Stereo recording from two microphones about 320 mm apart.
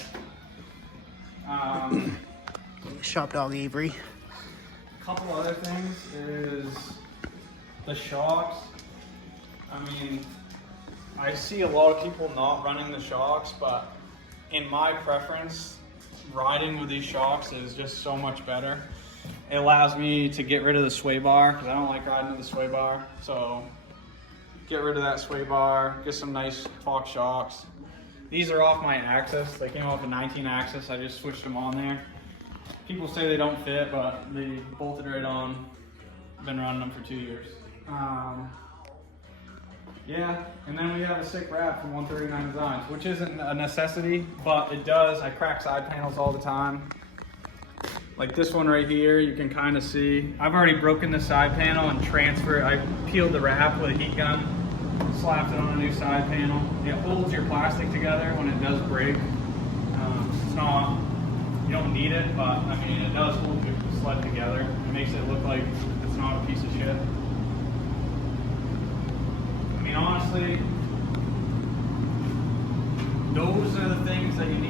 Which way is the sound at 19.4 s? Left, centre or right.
Right.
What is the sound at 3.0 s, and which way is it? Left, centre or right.
Speech, centre.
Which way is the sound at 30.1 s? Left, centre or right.
Centre.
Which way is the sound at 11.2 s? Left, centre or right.
Right.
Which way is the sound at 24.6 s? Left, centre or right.
Centre.